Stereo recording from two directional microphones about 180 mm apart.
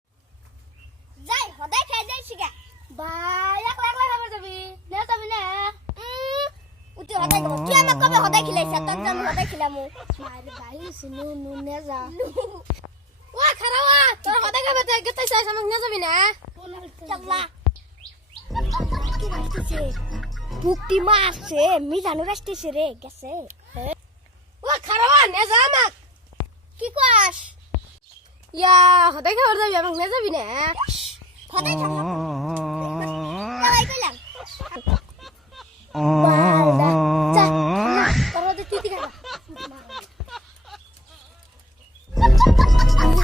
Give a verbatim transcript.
যাই সদায় খাই যাই শিগা ভাই এক লাখ লাখ খাবার যাবি না যাবি না উঠি সদায় খাব তুই আমাক কবে সদায় খিলাইছ তক জাম সদায় খিলামু মারে ভাই শুনো নু নে যা ওয়া খারাওয়া তোর সদায় খাবে তো গেতে চাইছ আমাক না যাবি না চাল্লা কি রাস্তিছে পুকটি মারছে মি জানো রাস্তিছে রে গেছে ওয়া খারাওয়া নে যা আমাক কি কস ইয়া সদায় খাবার যাবি আমাক না যাবি না সদায় খাব তাই কইলাম বালা যা তোর তুই তুই খা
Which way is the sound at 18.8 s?
Centre (ahead or behind).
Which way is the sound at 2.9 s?
15° right (ahead or behind).